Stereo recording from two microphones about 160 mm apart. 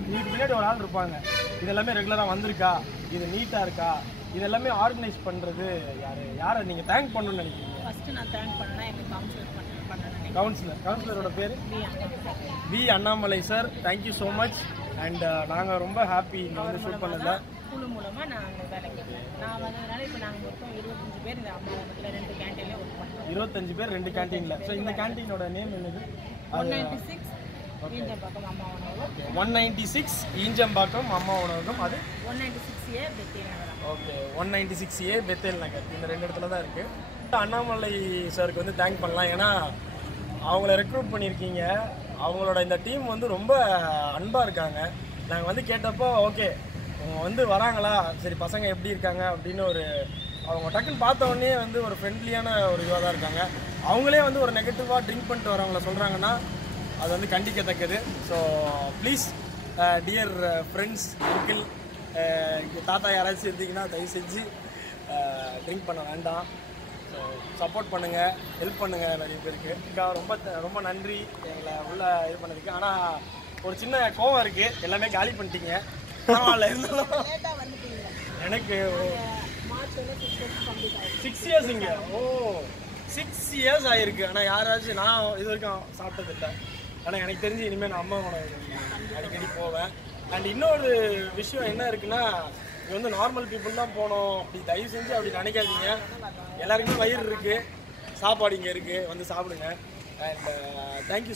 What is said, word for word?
இதுக்கு முன்னாடி ஒரு ஆள் இருப்பாங்க, இதெல்லாமே ரெகுலராக வந்திருக்கா, இது நீட்டாக இருக்கா, இதெல்லாமே ஆர்கனைஸ் பண்ணுறது யார் யாரை நீங்கள் தேங்க் பண்ணணும்னு நினைக்கிறீங்க? ஃபஸ்ட்டு நான் தேங்க் பண்ணேன் எங்கள் கவுன்சிலர் பண்ண கவுன்சிலர் கவுன்சிலரோட பேர் we Annamalai sir. Thank you so much. And நாங்கள் ரொம்ப ஹாப்பி இங்கே வந்து ஷூட் பண்ணல. குழு மூலமாக நான் அந்த வேலைக்கு நான் வந்ததுனால இப்போ நாங்கள் மொத்தம் இருபத்தஞ்சு பேர் இந்த அம்மாவட்டத்தில் ரெண்டு கேன்டீன்லேயே ஒர்க் பண்ணுறோம். இருபத்தஞ்சு பேர் ரெண்டு கேன்டீனில். ஸோ இந்த கேன்டீனோட நேம் என்னது? ஒன் நைன்டி சிக்ஸ் ஈஞ்சம்பாக்கம் அம்மா உணவகம். ஒன் நைன்டி சிக்ஸ் ஈஞ்சம்பாக்கம் அம்மா உணவகம். அது ஒன் நைன்டி சிக்ஸ் ஏ பெத்தேல் நகர். ஓகே, ஒன் நைன்டி சிக்ஸ் ஏ பெத்தேல் நகர். இந்த ரெண்டு இடத்துல தான் இருக்குது. அண்ணாமலை சாருக்கு வந்து தேங்க் பண்ணலாம். ஏன்னா அவங்கள ரெக்ரூட் பண்ணியிருக்கீங்க. அவங்களோட இந்த டீம் வந்து ரொம்ப அன்பாக இருக்காங்க. நாங்கள் வந்து கேட்டப்போ ஓகே அவங்க வந்து வராங்களா, சரி பசங்க எப்படி இருக்காங்க அப்படின்னு ஒரு அவங்க டக்குன்னு பார்த்த உடனே வந்து ஒரு ஃப்ரெண்ட்லியான ஒரு இதுவாக தான் இருக்காங்க. அவங்களே வந்து ஒரு நெகட்டிவாக ட்ரிங்க் பண்ணிட்டு வரவங்கள சொல்கிறாங்கன்னா அது வந்து கண்டிக்கத்தக்கது. So please dear friends, uncle, தாத்தா யாராச்சும் இருந்தீங்கன்னா தயவு செஞ்சு ட்ரிங்க் பண்ண வேண்டாம். ஸோ சப்போர்ட் பண்ணுங்கள், ஹெல்ப் பண்ணுங்கள் நிறைய பேருக்கு. ரொம்ப ரொம்ப நன்றி எங்களை உள்ள இது பண்ணதுக்கு. ஆனால் ஒரு சின்ன கோவம் இருக்குது, எல்லாமே காலி பண்ணிட்டீங்க. பரவாயில்ல, இருந்தாலும் எனக்கு சிக்ஸ் இயர்ஸ் இங்கே ஓ சிக்ஸ் இயர்ஸ் ஆகிருக்கு. ஆனால் யாராச்சும் நான் இது வரைக்கும் சாப்பிட்டது இல்லை. ஆனால் எனக்கு தெரிஞ்சு இனிமேல் நான் அம்மாவோட அடிக்கடி போவேன். அண்ட் இன்னொரு விஷயம் என்ன இருக்குன்னா, இது வந்து நார்மல் பீப்புள் தான் போகணும் அப்படி தயவு செஞ்சு அப்படி நினைக்காதீங்க. எல்லாருக்குமே வயிறு இருக்குது, சாப்பாடு இங்கே இருக்குது, வந்து சாப்பிடுங்க. And thank you.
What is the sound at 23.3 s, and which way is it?
Speech, 20° left (ahead or behind).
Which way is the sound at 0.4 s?
15° left (ahead or behind).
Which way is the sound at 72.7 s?
25° left (ahead or behind).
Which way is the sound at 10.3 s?
20° left (ahead or behind).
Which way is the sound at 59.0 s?
20° left (ahead or behind).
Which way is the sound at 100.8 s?
15° left (ahead or behind).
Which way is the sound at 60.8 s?
20° left (ahead or behind).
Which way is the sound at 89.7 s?
15° left (ahead or behind).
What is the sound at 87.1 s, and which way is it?
Speech, 10° left (ahead or behind).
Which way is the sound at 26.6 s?
10° right (ahead or behind).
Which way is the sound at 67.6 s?
15° left (ahead or behind).